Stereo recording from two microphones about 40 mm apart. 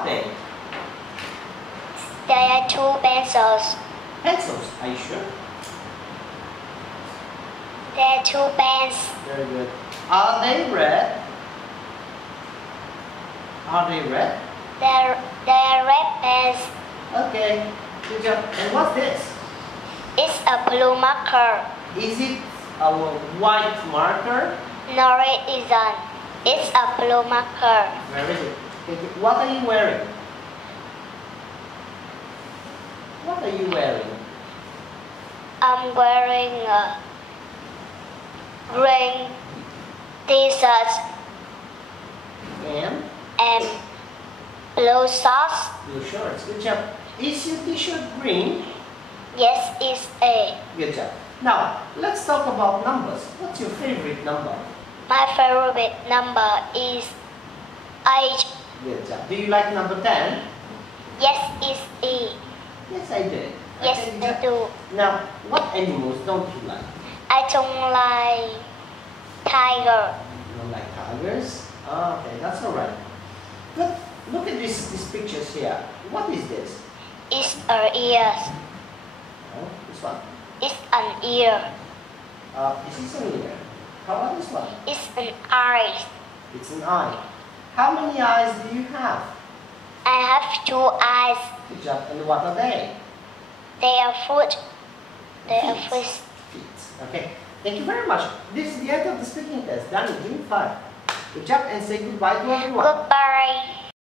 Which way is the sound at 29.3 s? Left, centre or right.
Right.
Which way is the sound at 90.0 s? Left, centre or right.
Right.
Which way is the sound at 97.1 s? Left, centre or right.
Centre.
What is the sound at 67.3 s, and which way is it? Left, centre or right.
A woman's voice, right.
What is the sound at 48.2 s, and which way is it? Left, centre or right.
A woman's voice, right.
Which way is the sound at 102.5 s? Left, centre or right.
Right.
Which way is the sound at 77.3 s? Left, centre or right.
Right.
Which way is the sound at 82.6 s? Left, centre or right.
Centre.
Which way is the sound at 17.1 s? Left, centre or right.
Right.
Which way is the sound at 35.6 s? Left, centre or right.
Right.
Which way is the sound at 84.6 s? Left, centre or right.
Right.